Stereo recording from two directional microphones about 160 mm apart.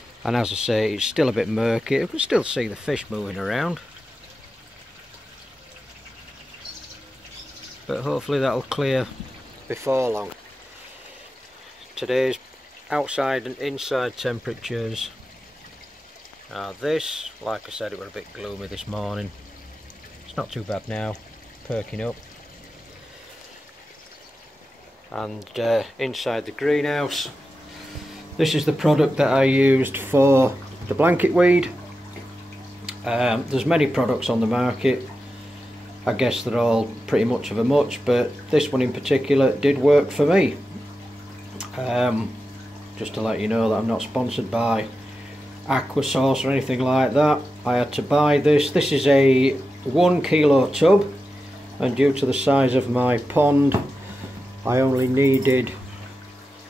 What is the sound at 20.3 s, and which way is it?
Speech, centre (ahead or behind).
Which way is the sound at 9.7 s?
15° right (ahead or behind).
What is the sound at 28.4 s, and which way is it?
Speech, centre (ahead or behind).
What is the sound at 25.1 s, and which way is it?
Speech, centre (ahead or behind).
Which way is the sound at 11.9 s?
5° right (ahead or behind).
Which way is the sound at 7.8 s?
Centre (ahead or behind).